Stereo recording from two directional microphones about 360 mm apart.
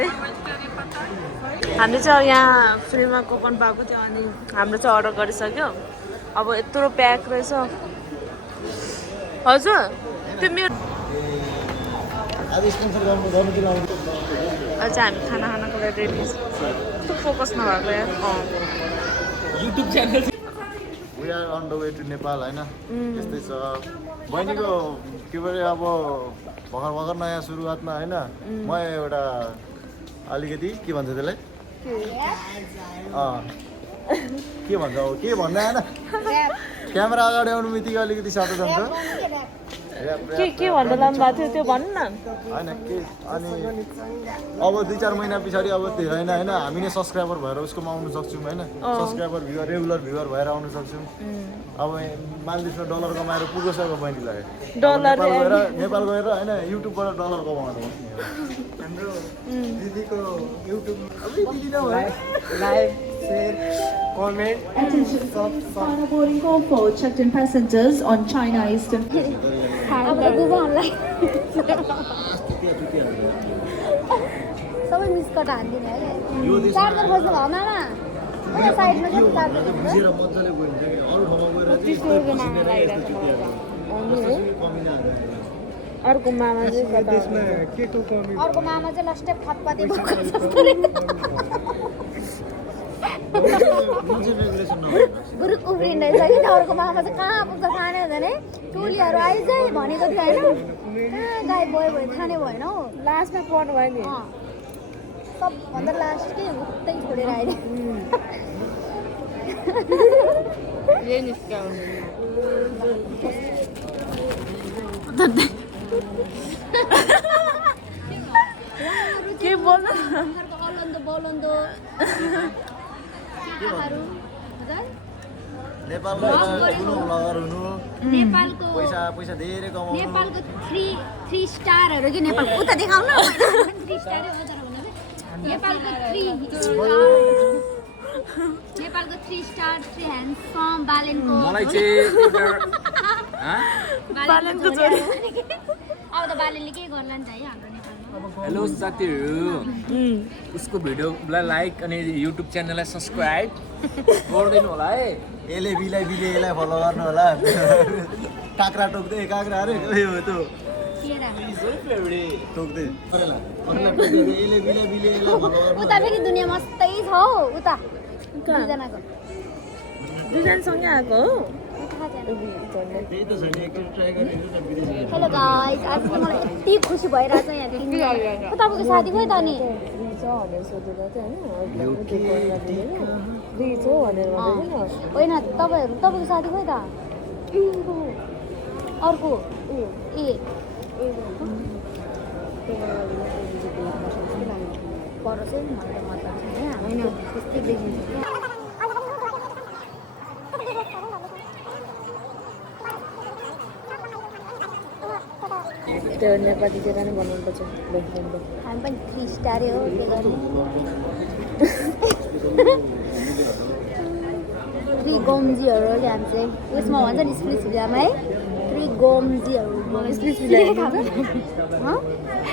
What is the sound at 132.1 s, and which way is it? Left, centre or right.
Speech, centre.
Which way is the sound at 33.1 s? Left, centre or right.
Centre.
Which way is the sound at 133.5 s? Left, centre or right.
Centre.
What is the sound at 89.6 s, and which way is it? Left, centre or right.
Speech, centre.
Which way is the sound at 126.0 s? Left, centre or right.
Centre.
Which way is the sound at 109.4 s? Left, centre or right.
Centre.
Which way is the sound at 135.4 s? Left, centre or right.
Left.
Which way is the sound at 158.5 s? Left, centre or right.
Centre.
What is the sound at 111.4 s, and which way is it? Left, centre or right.
Speech, centre.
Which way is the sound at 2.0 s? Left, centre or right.
Centre.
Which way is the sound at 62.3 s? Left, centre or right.
Centre.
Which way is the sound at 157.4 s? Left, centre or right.
Centre.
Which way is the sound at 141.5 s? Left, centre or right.
Centre.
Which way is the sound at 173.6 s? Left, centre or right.
Right.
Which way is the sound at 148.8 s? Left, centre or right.
Centre.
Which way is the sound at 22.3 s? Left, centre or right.
Centre.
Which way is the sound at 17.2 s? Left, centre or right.
Centre.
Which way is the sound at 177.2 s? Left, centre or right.
Centre.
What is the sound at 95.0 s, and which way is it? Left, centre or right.
Chatter, centre.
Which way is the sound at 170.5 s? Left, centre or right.
Centre.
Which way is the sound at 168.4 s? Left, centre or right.
Centre.